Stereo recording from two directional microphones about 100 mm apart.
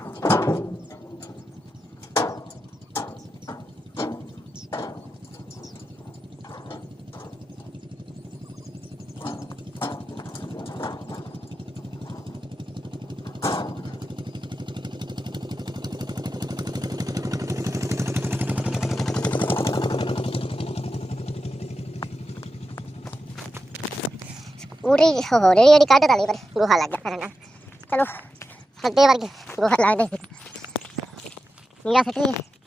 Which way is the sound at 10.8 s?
45° left (ahead or behind).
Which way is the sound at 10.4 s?
60° left (ahead or behind).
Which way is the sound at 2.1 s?
30° left (ahead or behind).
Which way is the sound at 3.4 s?
35° left (ahead or behind).